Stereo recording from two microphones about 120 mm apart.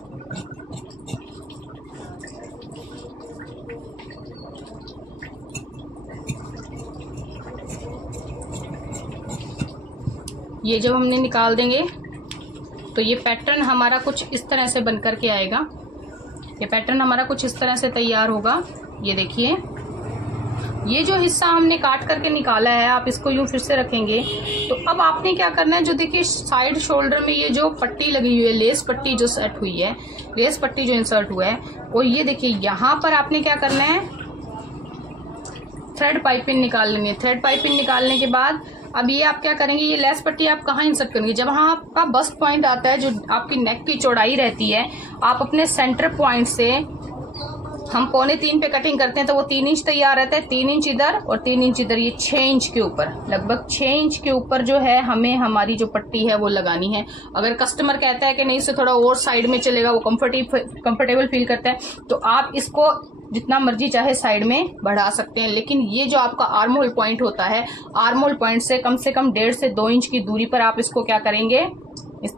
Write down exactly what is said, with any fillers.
ये जब हमने निकाल देंगे तो ये पैटर्न हमारा कुछ इस तरह से बन कर के आएगा। ये पैटर्न हमारा कुछ इस तरह से तैयार होगा। ये देखिए, ये जो हिस्सा हमने काट करके निकाला है, आप इसको यूं फिर से रखेंगे तो अब आपने क्या करना है, जो देखिए साइड शोल्डर में ये जो पट्टी लगी हुई है, लेस पट्टी जो सेट हुई है, लेस पट्टी जो इंसर्ट हुआ है, और ये देखिए यहाँ पर आपने क्या करना है, थ्रेड पाइपिंग निकाल लेंगे। थ्रेड पाइपिंग निकालने के बाद अब ये आप क्या करेंगे, ये लेस पट्टी आप कहाँ इंसर्ट करेंगे, जब हाँ आपका बस्ट पॉइंट आता है, जो आपकी नेक की चौड़ाई रहती है, आप अपने सेंटर पॉइंट से, हम पौने तीन पे कटिंग करते हैं तो वो तीन इंच तैयार रहता है, तीन इंच इधर और तीन इंच इधर, ये छह इंच के ऊपर, लगभग छह इंच के ऊपर जो है हमें हमारी जो पट्टी है वो लगानी है। अगर कस्टमर कहता है कि नहीं इससे थोड़ा और साइड में चलेगा, वो कंफर्टेबल कंफर्टेबल फील करता है, तो आप इसको जितना मर्जी चाहे साइड में बढ़ा सकते हैं। लेकिन ये जो आपका आर्म होल पॉइंट होता है, आर्म होल पॉइंट से कम से कम डेढ़ से दो इंच की दूरी पर आप इसको क्या करेंगे, इस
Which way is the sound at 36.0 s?
25° right (ahead or behind).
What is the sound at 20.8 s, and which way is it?
A woman's voice, 30° right (ahead or behind).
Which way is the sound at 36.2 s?
25° right (ahead or behind).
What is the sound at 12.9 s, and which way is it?
A woman's voice, 40° right (ahead or behind).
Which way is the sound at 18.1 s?
35° right (ahead or behind).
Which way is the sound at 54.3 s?
15° right (ahead or behind).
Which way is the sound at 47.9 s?
30° right (ahead or behind).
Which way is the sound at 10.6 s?
40° right (ahead or behind).